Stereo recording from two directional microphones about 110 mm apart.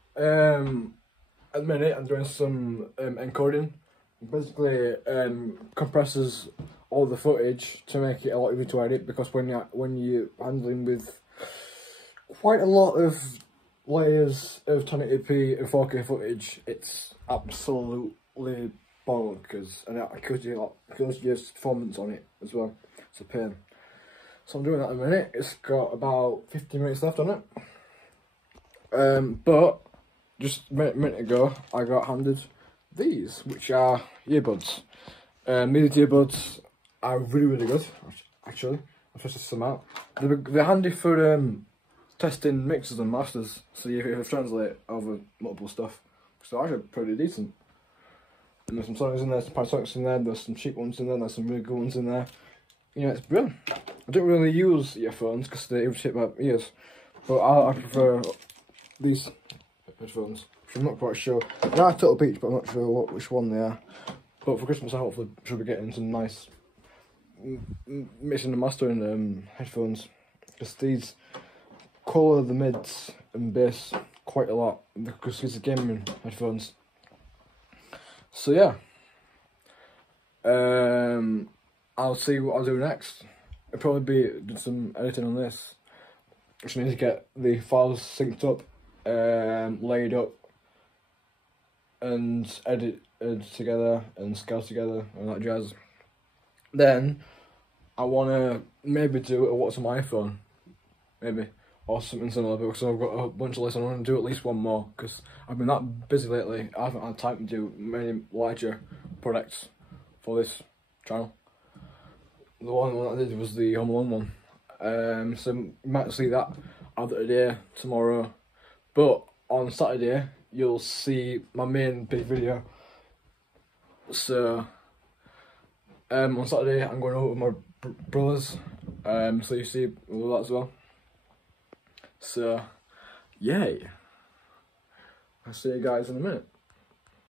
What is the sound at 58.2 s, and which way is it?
Crumpling, 90° right.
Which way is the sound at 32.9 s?
40° left (ahead or behind).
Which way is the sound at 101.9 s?
Centre (ahead or behind).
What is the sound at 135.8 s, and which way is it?
Speech, 20° left (ahead or behind).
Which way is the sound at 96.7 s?
Centre (ahead or behind).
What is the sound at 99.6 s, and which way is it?
Speech, 10° left (ahead or behind).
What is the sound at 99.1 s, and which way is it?
Speech, 10° right (ahead or behind).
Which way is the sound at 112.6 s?
Centre (ahead or behind).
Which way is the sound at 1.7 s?
15° right (ahead or behind).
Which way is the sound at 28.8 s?
20° left (ahead or behind).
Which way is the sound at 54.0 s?
10° left (ahead or behind).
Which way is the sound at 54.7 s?
Centre (ahead or behind).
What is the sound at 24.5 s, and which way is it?
Speech, 35° left (ahead or behind).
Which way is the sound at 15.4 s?
15° left (ahead or behind).